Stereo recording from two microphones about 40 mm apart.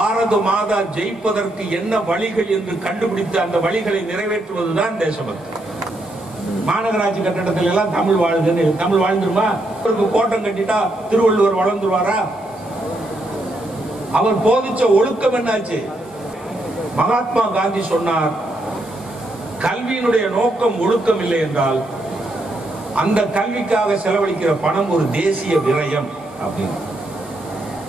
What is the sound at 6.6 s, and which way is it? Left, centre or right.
A man's voice, centre.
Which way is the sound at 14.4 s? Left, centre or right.
Right.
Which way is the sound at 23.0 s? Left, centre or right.
Right.